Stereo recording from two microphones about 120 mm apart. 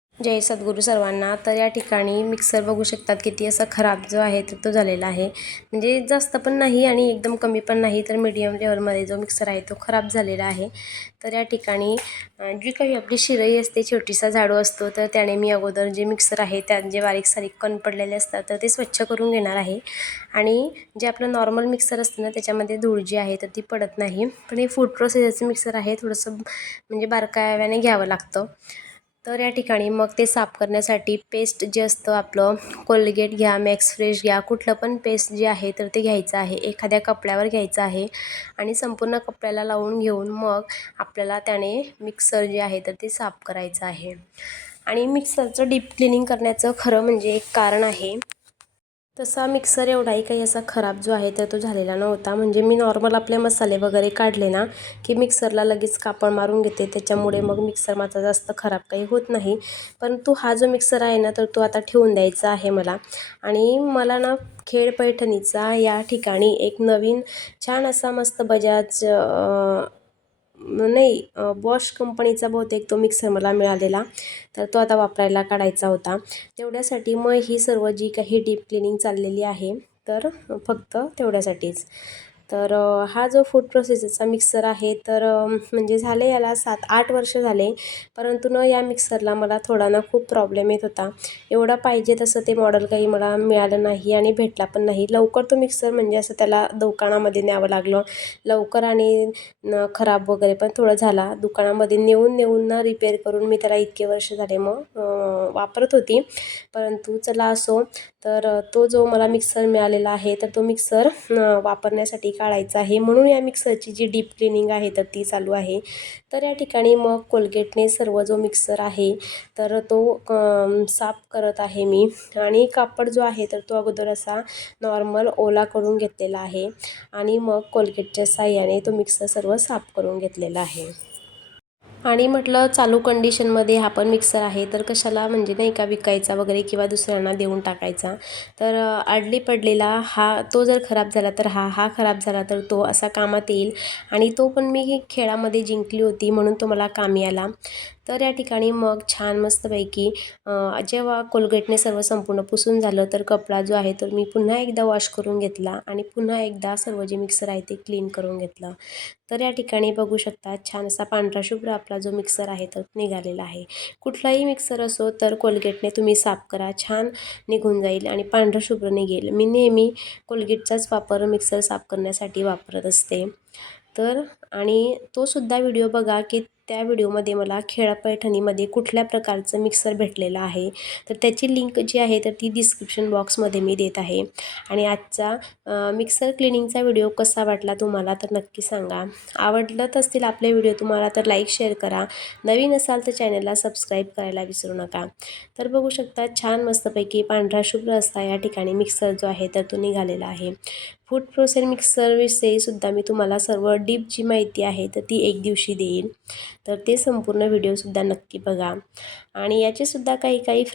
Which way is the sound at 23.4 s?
30° left (ahead or behind).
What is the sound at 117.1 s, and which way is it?
Speech, 30° left (ahead or behind).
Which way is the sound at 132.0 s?
35° left (ahead or behind).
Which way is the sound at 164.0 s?
40° left (ahead or behind).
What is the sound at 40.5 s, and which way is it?
A woman's voice, 30° left (ahead or behind).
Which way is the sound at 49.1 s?
30° left (ahead or behind).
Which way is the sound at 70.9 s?
30° left (ahead or behind).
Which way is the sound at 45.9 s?
40° left (ahead or behind).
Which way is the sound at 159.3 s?
40° left (ahead or behind).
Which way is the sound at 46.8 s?
30° left (ahead or behind).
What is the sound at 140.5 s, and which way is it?
Speech, 40° left (ahead or behind).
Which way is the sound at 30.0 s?
35° left (ahead or behind).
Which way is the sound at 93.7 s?
30° left (ahead or behind).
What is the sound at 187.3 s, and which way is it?
Speech, 45° left (ahead or behind).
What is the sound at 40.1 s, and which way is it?
Speech, 15° left (ahead or behind).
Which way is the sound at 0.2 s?
35° left (ahead or behind).